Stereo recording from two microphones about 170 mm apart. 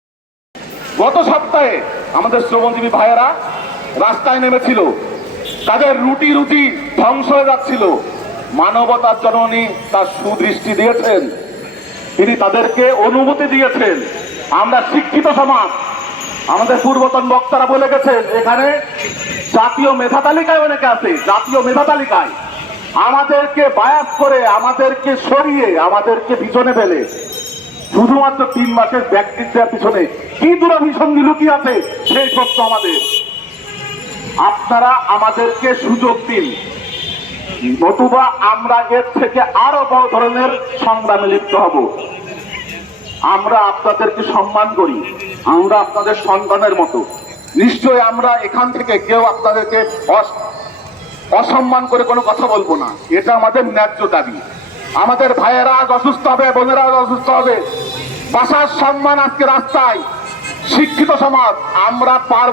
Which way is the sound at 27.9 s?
15° left (ahead or behind).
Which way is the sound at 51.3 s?
35° left (ahead or behind).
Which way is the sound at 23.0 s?
10° left (ahead or behind).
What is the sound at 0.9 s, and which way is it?
A man's voice, 35° left (ahead or behind).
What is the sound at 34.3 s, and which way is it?
A man's voice, 15° left (ahead or behind).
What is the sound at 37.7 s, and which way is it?
A man's voice, 15° left (ahead or behind).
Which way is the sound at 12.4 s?
35° left (ahead or behind).